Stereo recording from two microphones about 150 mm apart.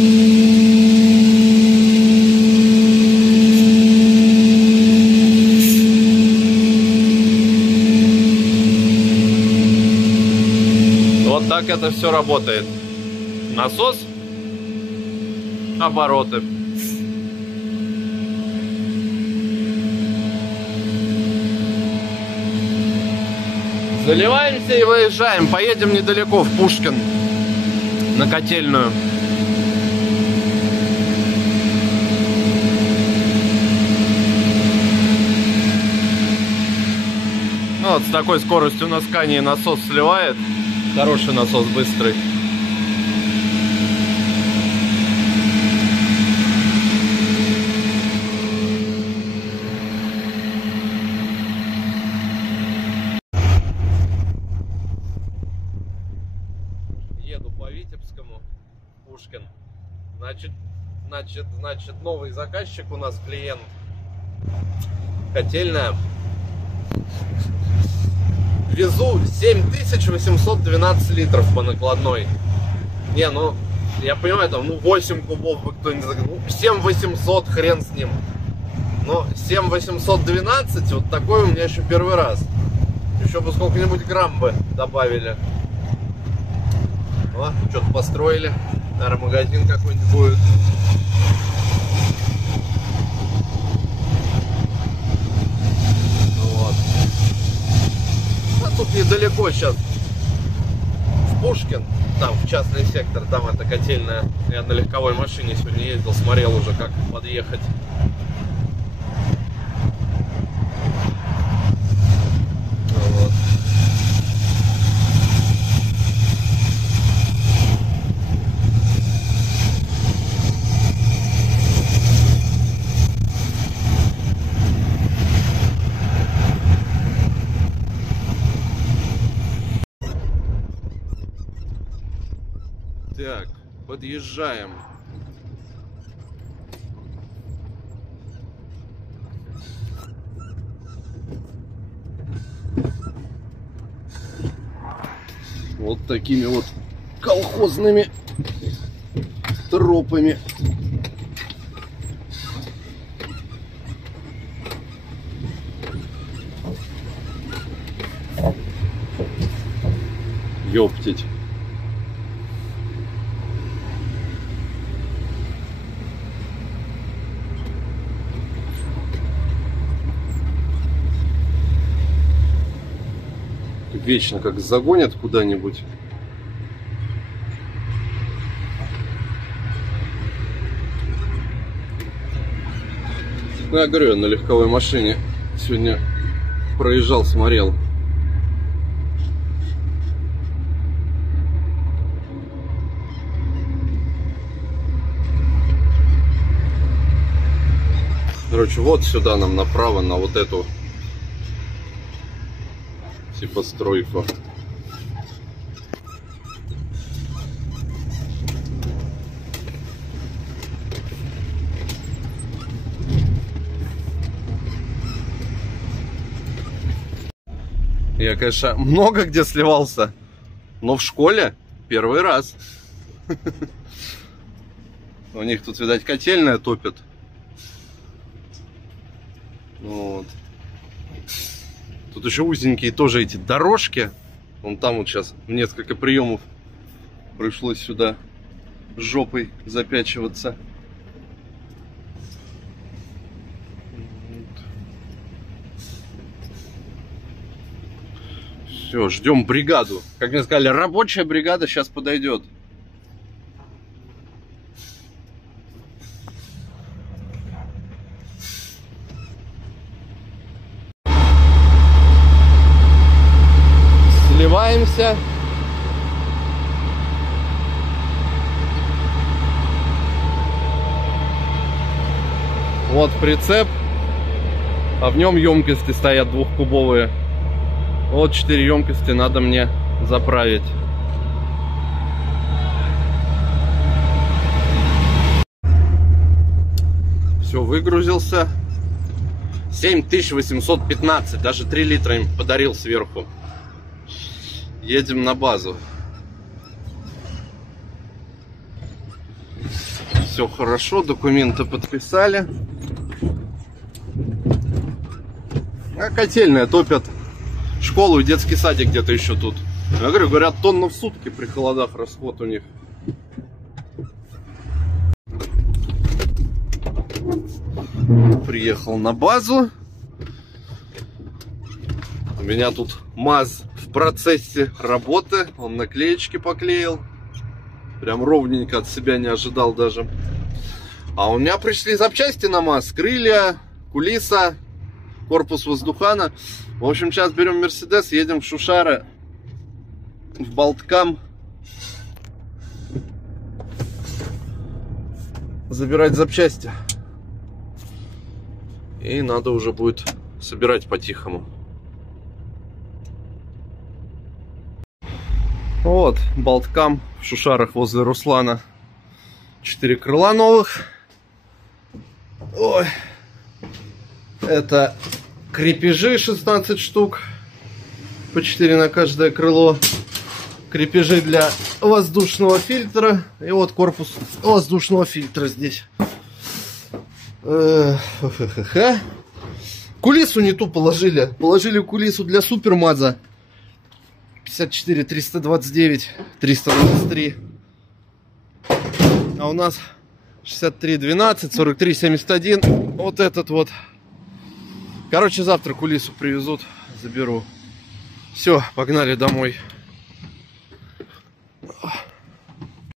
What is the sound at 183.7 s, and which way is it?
A man's voice, 45° right (ahead or behind).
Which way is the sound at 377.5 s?
20° right (ahead or behind).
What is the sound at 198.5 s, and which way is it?
Speech, 10° right (ahead or behind).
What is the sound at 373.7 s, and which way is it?
Speech, 30° right (ahead or behind).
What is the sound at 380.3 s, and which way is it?
Speech, 15° right (ahead or behind).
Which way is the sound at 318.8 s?
5° right (ahead or behind).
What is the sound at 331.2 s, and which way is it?
Speech, 20° right (ahead or behind).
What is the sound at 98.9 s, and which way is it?
Vehicle, 15° right (ahead or behind).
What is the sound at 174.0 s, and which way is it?
A man's voice, 25° right (ahead or behind).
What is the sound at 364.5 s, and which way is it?
Speech, 30° right (ahead or behind).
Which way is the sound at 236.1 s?
5° left (ahead or behind).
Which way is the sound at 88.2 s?
Centre (ahead or behind).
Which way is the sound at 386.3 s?
35° right (ahead or behind).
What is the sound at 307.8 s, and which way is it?
Speech, 15° right (ahead or behind).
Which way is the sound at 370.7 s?
5° right (ahead or behind).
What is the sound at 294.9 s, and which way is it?
Speech, 20° right (ahead or behind).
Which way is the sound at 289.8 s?
15° right (ahead or behind).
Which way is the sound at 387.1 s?
20° right (ahead or behind).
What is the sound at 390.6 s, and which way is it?
Speech, 5° left (ahead or behind).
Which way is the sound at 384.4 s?
30° right (ahead or behind).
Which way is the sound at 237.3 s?
10° right (ahead or behind).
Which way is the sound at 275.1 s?
5° right (ahead or behind).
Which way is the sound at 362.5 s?
15° right (ahead or behind).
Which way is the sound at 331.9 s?
25° right (ahead or behind).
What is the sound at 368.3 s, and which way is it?
A man's voice, 10° right (ahead or behind).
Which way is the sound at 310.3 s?
5° left (ahead or behind).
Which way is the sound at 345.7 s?
Centre (ahead or behind).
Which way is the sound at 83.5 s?
10° right (ahead or behind).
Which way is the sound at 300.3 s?
10° right (ahead or behind).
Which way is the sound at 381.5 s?
20° right (ahead or behind).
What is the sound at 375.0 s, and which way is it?
A man's voice, 10° right (ahead or behind).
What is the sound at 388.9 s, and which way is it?
Door, 35° right (ahead or behind).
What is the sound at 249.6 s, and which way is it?
Speech, 25° right (ahead or behind).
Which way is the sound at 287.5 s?
10° right (ahead or behind).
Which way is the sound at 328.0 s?
10° right (ahead or behind).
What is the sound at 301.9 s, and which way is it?
Speech, 10° left (ahead or behind).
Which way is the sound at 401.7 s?
50° right (ahead or behind).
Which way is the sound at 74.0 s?
5° right (ahead or behind).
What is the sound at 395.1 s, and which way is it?
Speech, 30° right (ahead or behind).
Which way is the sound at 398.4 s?
20° right (ahead or behind).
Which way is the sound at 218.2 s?
20° right (ahead or behind).